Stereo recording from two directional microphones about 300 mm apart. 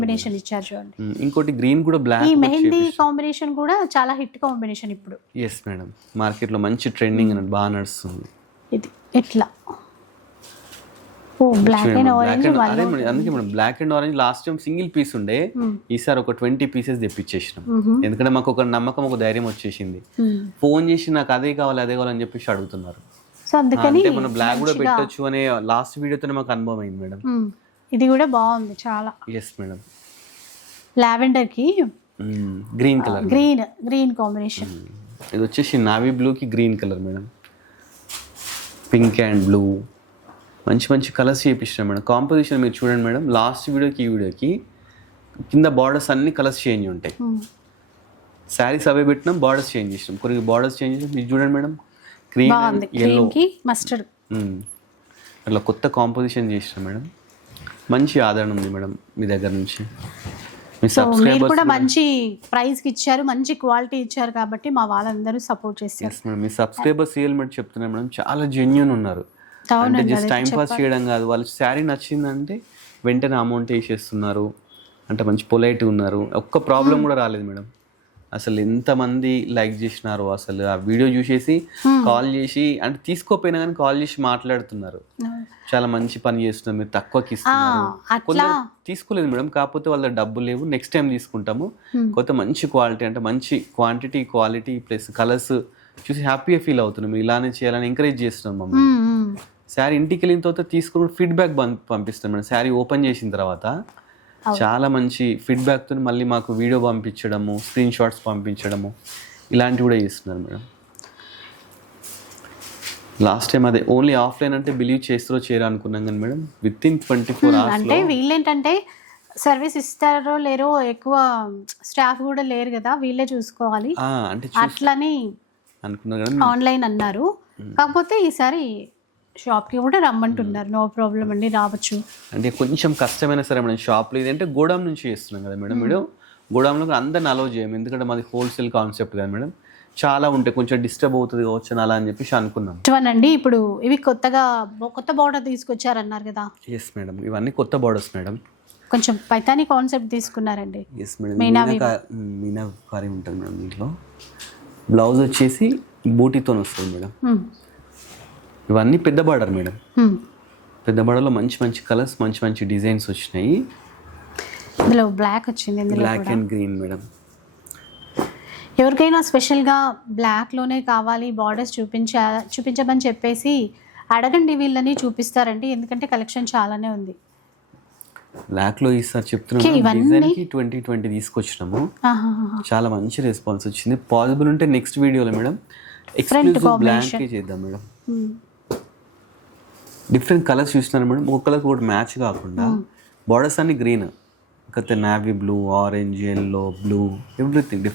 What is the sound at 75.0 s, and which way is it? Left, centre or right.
Speech, centre.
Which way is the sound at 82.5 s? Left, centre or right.
Centre.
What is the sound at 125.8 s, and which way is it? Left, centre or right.
Speech, centre.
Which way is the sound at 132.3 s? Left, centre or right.
Centre.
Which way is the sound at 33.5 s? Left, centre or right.
Centre.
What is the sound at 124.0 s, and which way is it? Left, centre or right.
Speech, centre.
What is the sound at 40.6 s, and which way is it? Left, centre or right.
Speech, centre.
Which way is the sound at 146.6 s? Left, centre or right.
Centre.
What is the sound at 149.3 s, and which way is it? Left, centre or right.
A woman's voice, centre.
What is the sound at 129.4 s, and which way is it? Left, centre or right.
A woman's voice, centre.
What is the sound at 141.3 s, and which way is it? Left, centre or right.
Speech, centre.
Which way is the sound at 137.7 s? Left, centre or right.
Centre.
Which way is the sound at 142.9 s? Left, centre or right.
Centre.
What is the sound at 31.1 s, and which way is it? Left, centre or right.
A woman's voice, left.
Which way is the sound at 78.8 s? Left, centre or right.
Centre.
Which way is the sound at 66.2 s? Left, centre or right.
Centre.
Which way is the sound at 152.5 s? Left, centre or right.
Centre.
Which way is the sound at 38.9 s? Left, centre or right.
Centre.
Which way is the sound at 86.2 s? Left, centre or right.
Centre.